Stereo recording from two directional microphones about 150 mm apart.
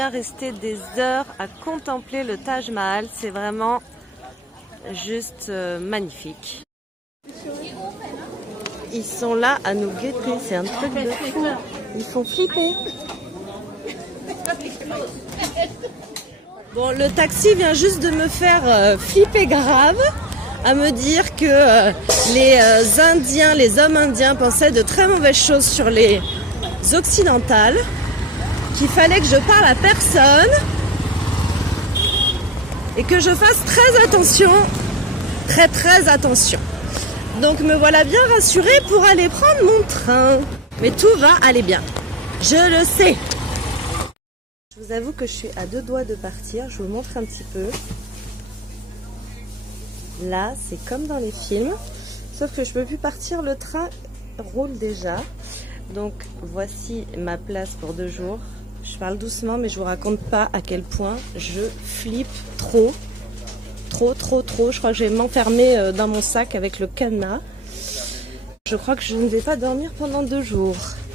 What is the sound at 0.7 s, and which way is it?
A woman's voice, 10° left (ahead or behind).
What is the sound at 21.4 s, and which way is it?
Speech, 55° right (ahead or behind).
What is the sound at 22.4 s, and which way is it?
Music, 70° right (ahead or behind).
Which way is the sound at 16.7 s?
55° right (ahead or behind).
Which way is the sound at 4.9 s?
10° left (ahead or behind).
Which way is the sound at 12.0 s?
25° right (ahead or behind).